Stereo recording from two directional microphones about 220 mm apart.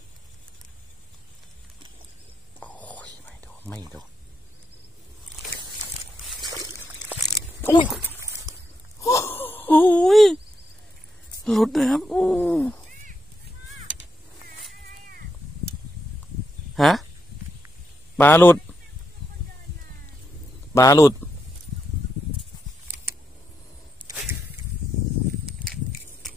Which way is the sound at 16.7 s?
Centre (ahead or behind).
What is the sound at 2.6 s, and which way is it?
Whispering, 5° left (ahead or behind).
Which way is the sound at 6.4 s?
15° right (ahead or behind).